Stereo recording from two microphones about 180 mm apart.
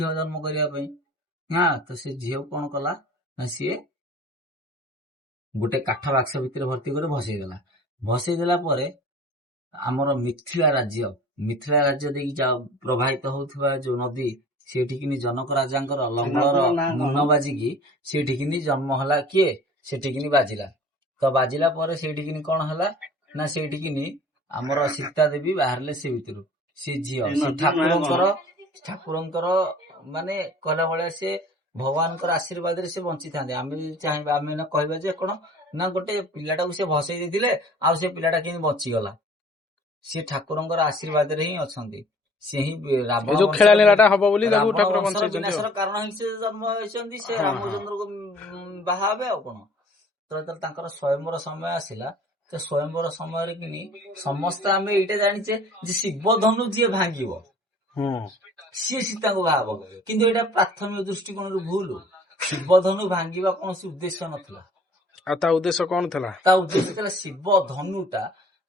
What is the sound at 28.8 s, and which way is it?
Speech, 20° right (ahead or behind).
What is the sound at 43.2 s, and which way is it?
A man's voice, 5° left (ahead or behind).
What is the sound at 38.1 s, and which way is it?
Speech, 20° right (ahead or behind).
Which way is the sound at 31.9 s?
20° right (ahead or behind).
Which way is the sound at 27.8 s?
Centre (ahead or behind).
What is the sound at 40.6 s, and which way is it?
Speech, 25° right (ahead or behind).